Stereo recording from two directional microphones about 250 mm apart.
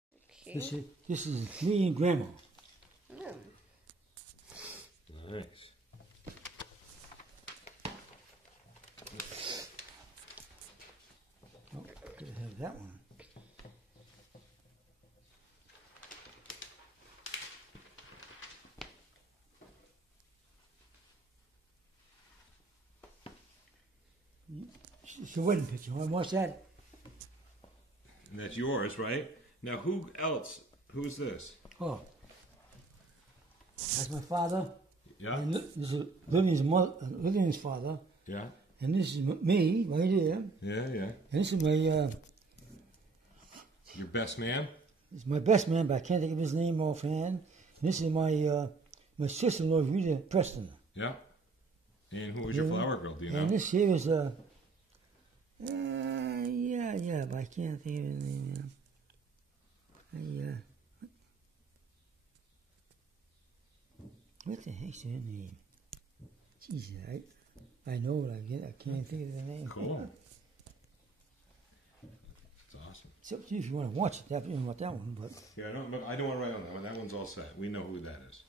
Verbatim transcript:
Okay. This is this is me and Grandma. Mm. Nice. Oh, could have that one. It's a wedding picture. Want to watch that? That's yours, right? Now, who else? Who's this? Oh, that's my father. Yeah. And this is Lillian's mother, Lillian's father. Yeah. And this is me right here. Yeah, yeah. And this is my. Uh, Your best man. It's my best man, but I can't think of his name offhand. And this is my uh, my sister-in-law, Rita Preston. Yeah. And who was your flower girl? Do you know? And this here is a. Uh, uh, yeah, yeah, but I can't think of his name now. I, uh, what the heck's her name? Jesus, I, I know it. I get. I can't think of the name. Cool. That's awesome. It's up to you if you want to watch it. Definitely not that one, but yeah, I don't. But I don't want to write on that one. That one's all set. We know who that is.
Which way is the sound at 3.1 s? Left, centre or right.
Centre.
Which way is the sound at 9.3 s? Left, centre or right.
Centre.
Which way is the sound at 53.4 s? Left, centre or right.
Right.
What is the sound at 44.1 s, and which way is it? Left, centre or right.
Speech, left.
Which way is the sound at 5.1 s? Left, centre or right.
Left.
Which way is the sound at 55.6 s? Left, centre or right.
Right.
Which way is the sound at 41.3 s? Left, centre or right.
Right.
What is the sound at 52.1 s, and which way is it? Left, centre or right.
Speech, left.